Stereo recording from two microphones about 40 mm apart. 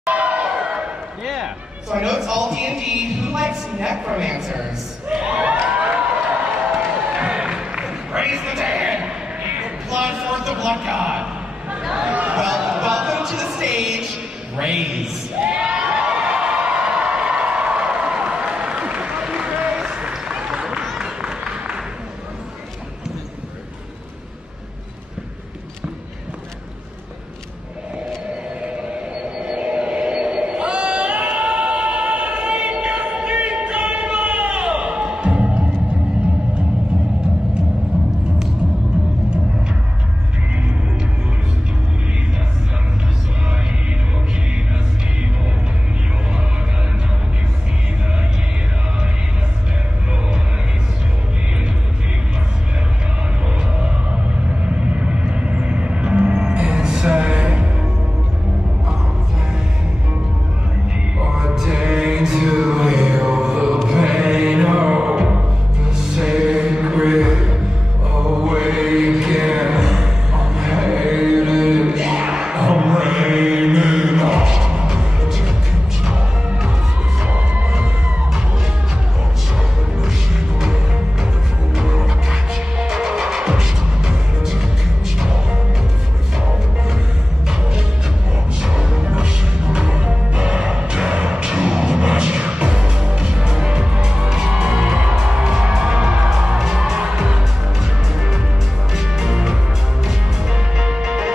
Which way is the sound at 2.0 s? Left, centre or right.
Centre.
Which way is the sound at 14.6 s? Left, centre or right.
Right.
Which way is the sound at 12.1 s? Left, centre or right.
Right.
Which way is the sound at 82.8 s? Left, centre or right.
Centre.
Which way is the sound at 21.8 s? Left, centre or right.
Right.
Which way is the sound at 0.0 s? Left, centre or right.
Right.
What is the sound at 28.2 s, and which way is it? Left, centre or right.
Train, right.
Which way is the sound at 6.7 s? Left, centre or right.
Right.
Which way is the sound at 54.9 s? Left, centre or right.
Right.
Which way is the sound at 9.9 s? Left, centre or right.
Centre.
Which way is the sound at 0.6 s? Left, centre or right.
Centre.